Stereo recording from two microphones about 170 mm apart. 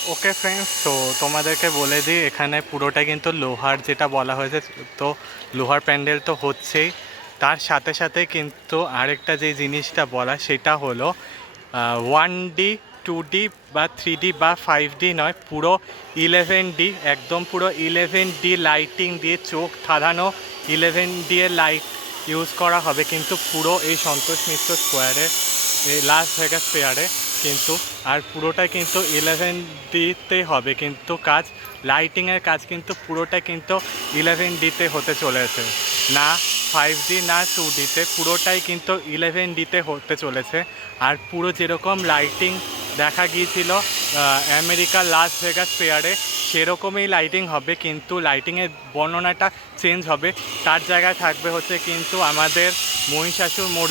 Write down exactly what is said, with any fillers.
Okay friends, তো তোমাদেরকে বলে দিই এখানে পুরোটা কিন্তু লোহার, যেটা বলা হয়েছে, তো লোহার প্যান্ডেল তো হচ্ছেই, তার সাথে সাথে কিন্তু আরেকটা যে জিনিসটা বলা সেটা হলো ওয়ান ডি টু ডি বা থ্রি ডি বা ফাইভ ডি নয়, পুরো ইলেভেন ডি, একদম পুরো ইলেভেন ডি লাইটিং দিয়ে চোখ ধাঁধানো ইলেভেন ডি এর লাইট ইউজ করা হবে কিন্তু পুরো এই সন্তোষ মিত্র স্কোয়ারে, এই লাস ভেগাস ফেয়ারে কিন্তু, আর পুরোটা কিন্তু ইলেভেন ডিতে হবে কিন্তু কাজ, লাইটিংয়ের কাজ কিন্তু পুরোটা কিন্তু ইলেভেন ডিতে হতে চলেছে, না ফাইভ ডি না টু ডিতে, পুরোটাই কিন্তু ইলেভেন ডিতে হতে চলেছে। আর পুরো যেরকম লাইটিং দেখা গিয়েছিল আমেরিকার লাস ভেগাস ফেয়ারে সেরকমই লাইটিং হবে, কিন্তু লাইটিংয়ের বর্ণনাটা চেঞ্জ হবে, তার জায়গায় থাকবে হচ্ছে কিন্তু আমাদের মহিষাসুর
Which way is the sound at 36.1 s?
20° left (ahead or behind).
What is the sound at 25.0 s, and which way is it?
Speech, 30° left (ahead or behind).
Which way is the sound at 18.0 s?
25° left (ahead or behind).